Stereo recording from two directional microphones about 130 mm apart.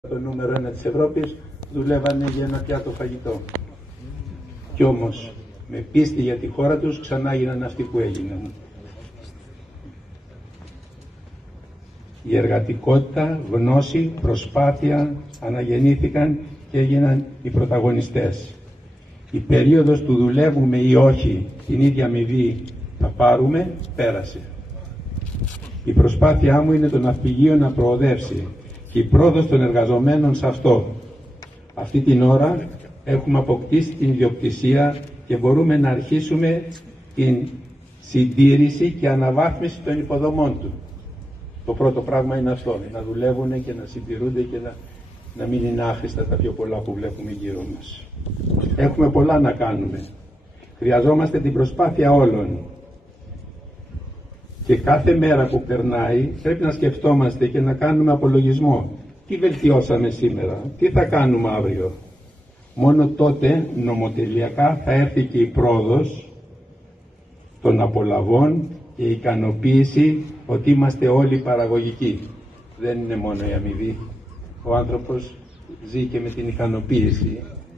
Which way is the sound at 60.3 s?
Centre (ahead or behind).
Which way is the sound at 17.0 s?
15° left (ahead or behind).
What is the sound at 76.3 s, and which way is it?
A man's voice, 10° left (ahead or behind).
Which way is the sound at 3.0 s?
15° left (ahead or behind).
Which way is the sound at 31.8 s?
10° left (ahead or behind).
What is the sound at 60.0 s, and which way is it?
A man's voice, 15° left (ahead or behind).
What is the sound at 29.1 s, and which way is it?
A man's voice, centre (ahead or behind).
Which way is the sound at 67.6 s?
Centre (ahead or behind).